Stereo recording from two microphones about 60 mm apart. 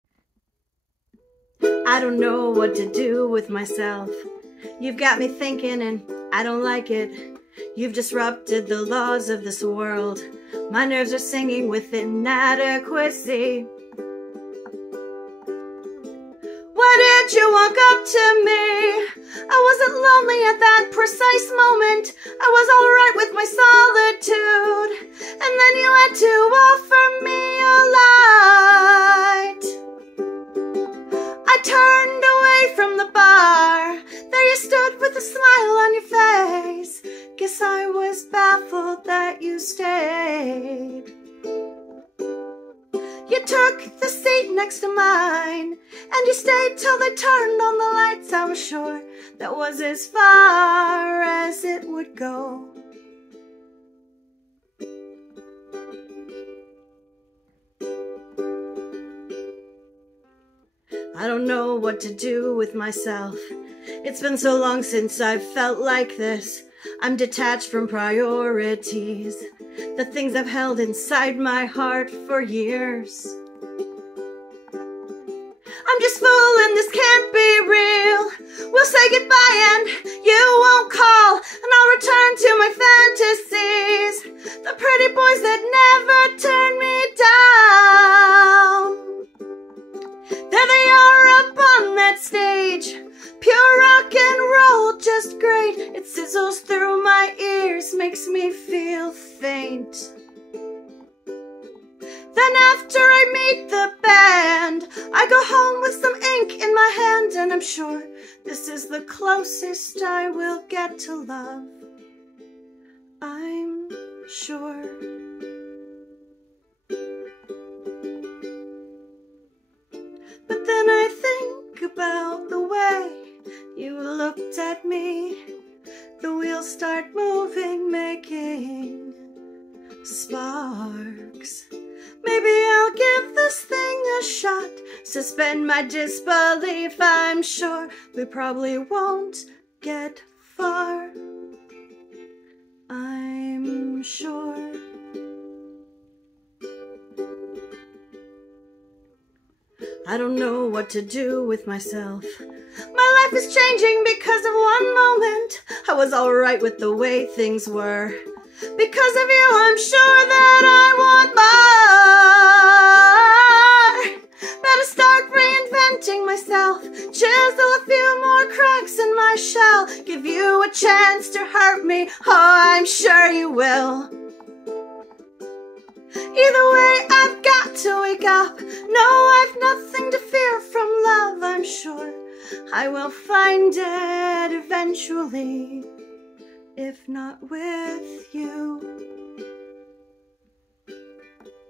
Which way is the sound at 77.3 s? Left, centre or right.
Centre.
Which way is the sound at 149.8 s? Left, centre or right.
Centre.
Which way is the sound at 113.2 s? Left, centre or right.
Centre.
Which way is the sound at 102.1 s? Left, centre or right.
Centre.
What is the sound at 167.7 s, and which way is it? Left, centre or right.
Music, centre.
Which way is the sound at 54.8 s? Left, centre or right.
Centre.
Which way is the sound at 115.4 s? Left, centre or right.
Centre.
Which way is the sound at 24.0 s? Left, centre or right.
Centre.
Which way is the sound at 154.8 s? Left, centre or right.
Centre.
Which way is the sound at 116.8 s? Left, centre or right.
Centre.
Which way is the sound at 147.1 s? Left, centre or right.
Left.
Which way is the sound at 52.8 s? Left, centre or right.
Centre.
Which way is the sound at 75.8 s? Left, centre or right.
Centre.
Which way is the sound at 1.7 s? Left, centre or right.
Right.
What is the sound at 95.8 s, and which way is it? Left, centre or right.
Music, centre.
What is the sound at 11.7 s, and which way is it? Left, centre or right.
Music, centre.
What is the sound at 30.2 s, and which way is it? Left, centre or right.
Music, left.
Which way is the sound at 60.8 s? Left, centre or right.
Centre.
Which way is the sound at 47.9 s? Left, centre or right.
Centre.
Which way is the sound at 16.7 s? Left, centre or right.
Centre.